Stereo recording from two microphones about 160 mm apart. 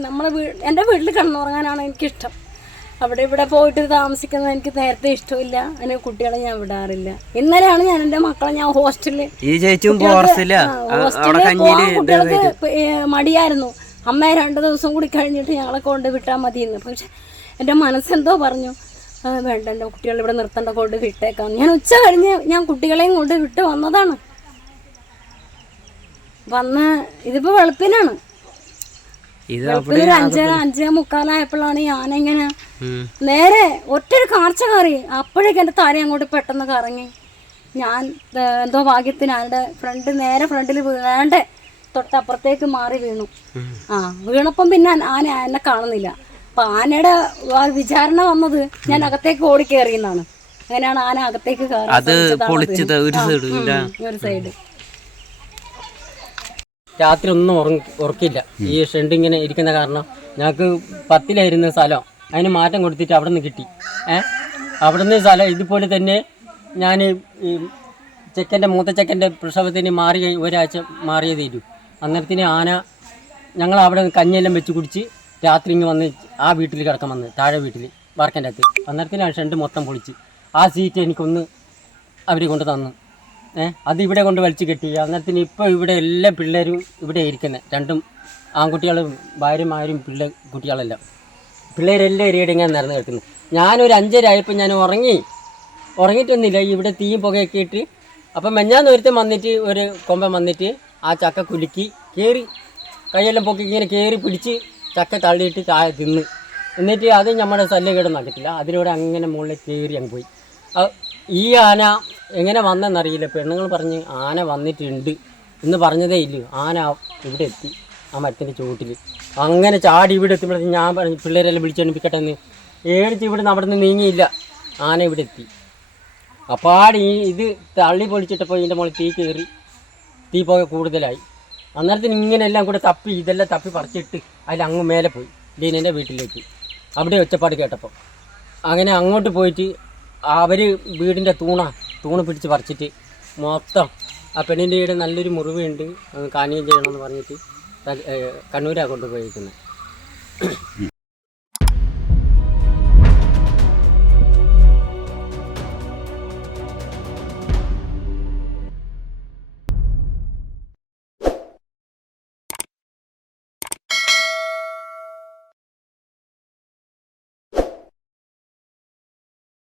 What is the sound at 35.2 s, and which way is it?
Speech, 30° left (ahead or behind).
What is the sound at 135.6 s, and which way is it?
A man's voice, 35° left (ahead or behind).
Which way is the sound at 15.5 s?
15° left (ahead or behind).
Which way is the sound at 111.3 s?
30° left (ahead or behind).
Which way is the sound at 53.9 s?
10° left (ahead or behind).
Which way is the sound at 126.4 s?
35° left (ahead or behind).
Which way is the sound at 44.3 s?
10° left (ahead or behind).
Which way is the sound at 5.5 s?
25° left (ahead or behind).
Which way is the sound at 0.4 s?
15° left (ahead or behind).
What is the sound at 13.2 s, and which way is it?
Speech, 10° left (ahead or behind).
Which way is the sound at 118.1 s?
30° left (ahead or behind).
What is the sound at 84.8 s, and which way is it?
Speech, 20° left (ahead or behind).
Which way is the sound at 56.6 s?
35° left (ahead or behind).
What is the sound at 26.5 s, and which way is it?
A woman's voice, 15° left (ahead or behind).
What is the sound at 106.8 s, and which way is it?
Speech, 30° left (ahead or behind).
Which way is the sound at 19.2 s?
35° left (ahead or behind).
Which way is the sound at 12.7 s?
30° left (ahead or behind).